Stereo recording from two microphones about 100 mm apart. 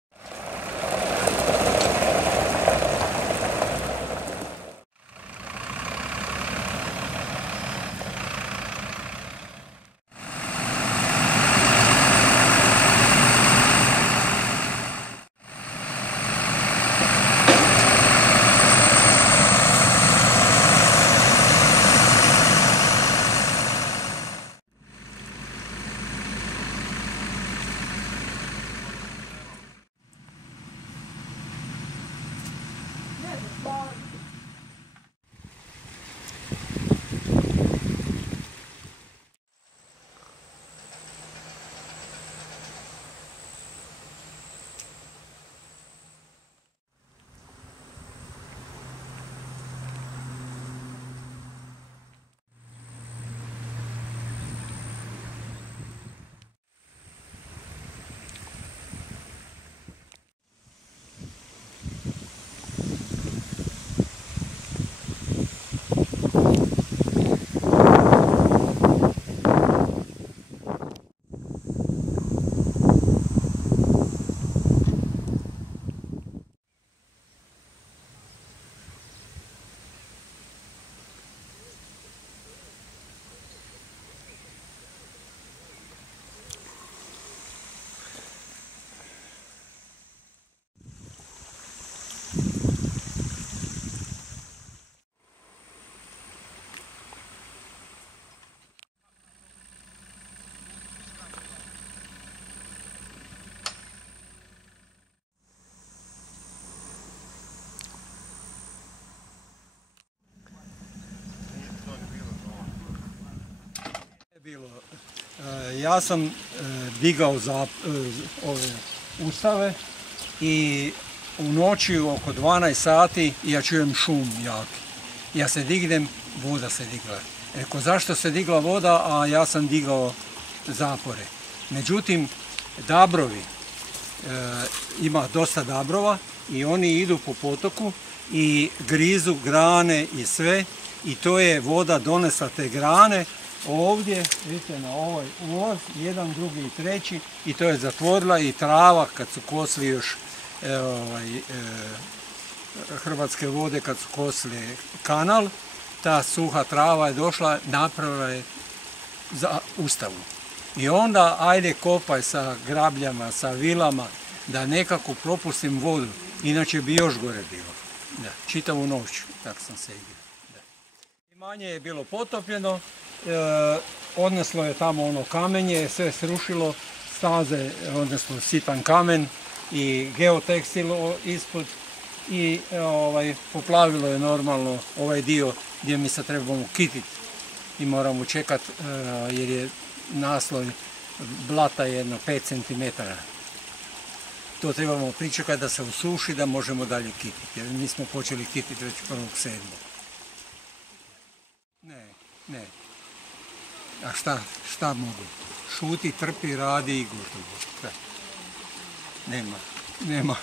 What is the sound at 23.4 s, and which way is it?
Vehicle, 35° left (ahead or behind).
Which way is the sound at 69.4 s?
35° right (ahead or behind).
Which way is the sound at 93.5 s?
5° left (ahead or behind).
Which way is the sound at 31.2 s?
40° left (ahead or behind).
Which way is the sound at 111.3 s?
5° left (ahead or behind).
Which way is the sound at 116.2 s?
10° right (ahead or behind).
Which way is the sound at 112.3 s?
5° left (ahead or behind).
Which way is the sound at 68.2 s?
20° right (ahead or behind).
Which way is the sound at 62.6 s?
Centre (ahead or behind).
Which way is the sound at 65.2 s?
20° right (ahead or behind).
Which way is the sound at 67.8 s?
35° right (ahead or behind).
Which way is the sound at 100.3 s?
Centre (ahead or behind).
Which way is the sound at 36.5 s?
15° left (ahead or behind).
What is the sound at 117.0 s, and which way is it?
Speech, 5° left (ahead or behind).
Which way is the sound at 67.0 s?
5° right (ahead or behind).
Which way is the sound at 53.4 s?
15° right (ahead or behind).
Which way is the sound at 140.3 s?
Centre (ahead or behind).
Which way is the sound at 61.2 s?
5° left (ahead or behind).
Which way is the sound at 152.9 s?
Centre (ahead or behind).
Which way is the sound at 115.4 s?
Centre (ahead or behind).